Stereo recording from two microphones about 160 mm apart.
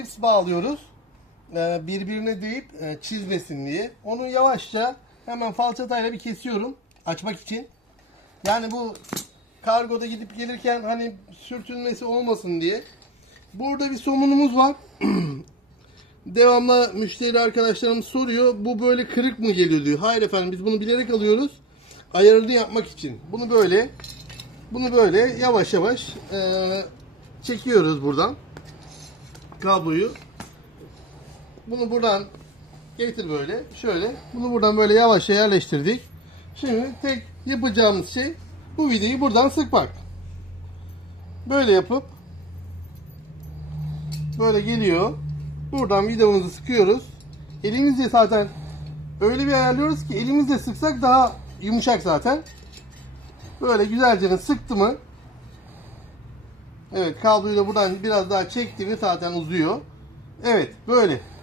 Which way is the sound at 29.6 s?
25° left (ahead or behind).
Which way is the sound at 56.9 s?
25° left (ahead or behind).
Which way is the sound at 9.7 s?
45° left (ahead or behind).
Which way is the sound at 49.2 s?
20° left (ahead or behind).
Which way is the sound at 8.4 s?
Centre (ahead or behind).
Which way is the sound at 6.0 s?
40° left (ahead or behind).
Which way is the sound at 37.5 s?
30° left (ahead or behind).